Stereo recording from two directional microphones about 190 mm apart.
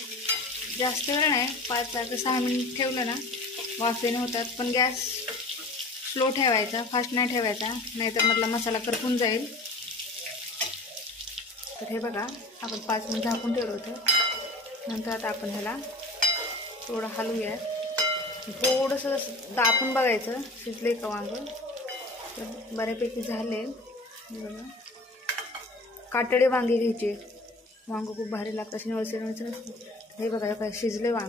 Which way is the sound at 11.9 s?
15° left (ahead or behind).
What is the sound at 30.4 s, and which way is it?
Stir, 15° left (ahead or behind).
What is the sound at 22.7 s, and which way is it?
Stir, 10° left (ahead or behind).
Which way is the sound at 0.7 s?
20° left (ahead or behind).